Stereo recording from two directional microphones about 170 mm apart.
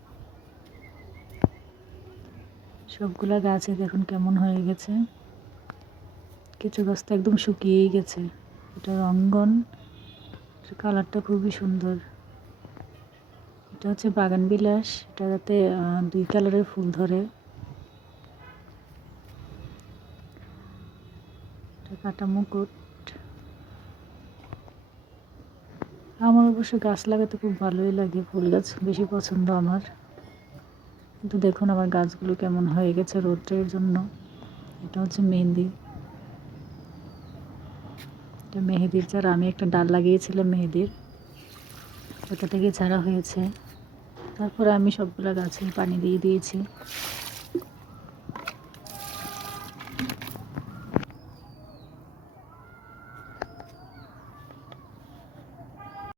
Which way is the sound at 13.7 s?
30° right (ahead or behind).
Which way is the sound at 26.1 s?
40° right (ahead or behind).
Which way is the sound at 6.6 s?
35° right (ahead or behind).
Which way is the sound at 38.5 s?
35° right (ahead or behind).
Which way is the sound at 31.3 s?
30° right (ahead or behind).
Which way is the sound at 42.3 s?
40° right (ahead or behind).